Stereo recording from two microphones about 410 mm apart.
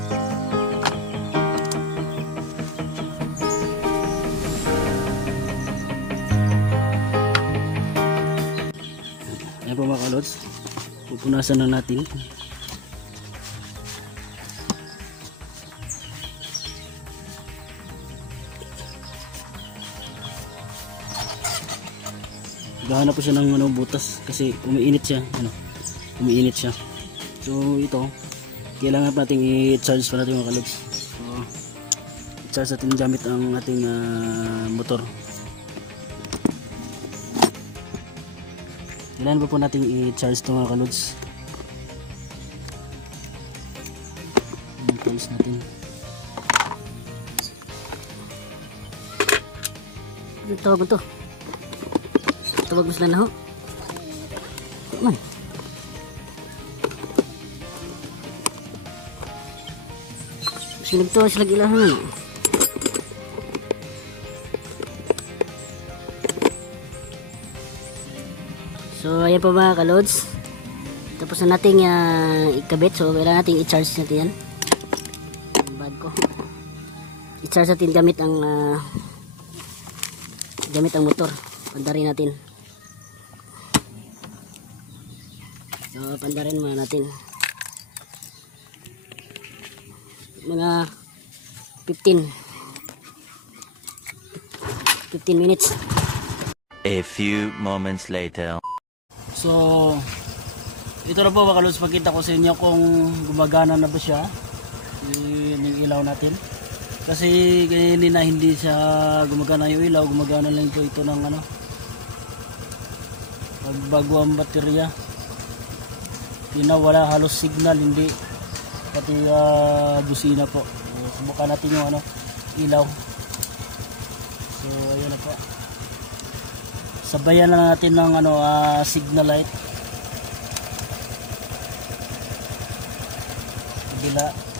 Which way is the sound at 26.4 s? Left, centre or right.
Right.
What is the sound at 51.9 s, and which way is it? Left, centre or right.
Horse, right.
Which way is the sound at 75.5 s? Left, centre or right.
Right.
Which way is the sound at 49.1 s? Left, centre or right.
Right.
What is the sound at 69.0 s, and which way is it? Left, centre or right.
Speech, right.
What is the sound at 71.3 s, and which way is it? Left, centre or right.
Speech, right.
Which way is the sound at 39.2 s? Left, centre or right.
Right.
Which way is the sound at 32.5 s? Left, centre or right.
Right.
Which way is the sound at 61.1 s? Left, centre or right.
Right.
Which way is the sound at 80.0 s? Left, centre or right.
Right.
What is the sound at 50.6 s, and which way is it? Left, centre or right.
Speech, right.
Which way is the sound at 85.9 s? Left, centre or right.
Right.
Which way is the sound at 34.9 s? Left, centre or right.
Right.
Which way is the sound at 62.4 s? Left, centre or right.
Right.